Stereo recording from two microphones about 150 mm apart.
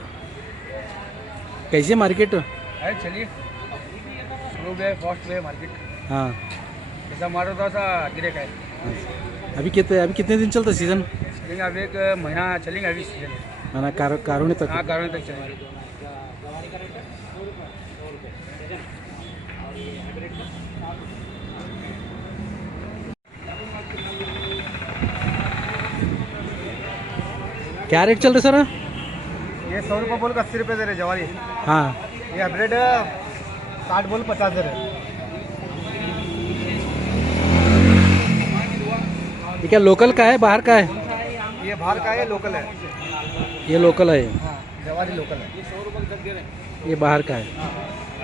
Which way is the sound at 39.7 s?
Centre (ahead or behind).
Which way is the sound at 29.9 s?
15° right (ahead or behind).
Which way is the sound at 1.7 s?
Centre (ahead or behind).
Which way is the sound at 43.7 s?
5° right (ahead or behind).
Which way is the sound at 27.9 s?
5° right (ahead or behind).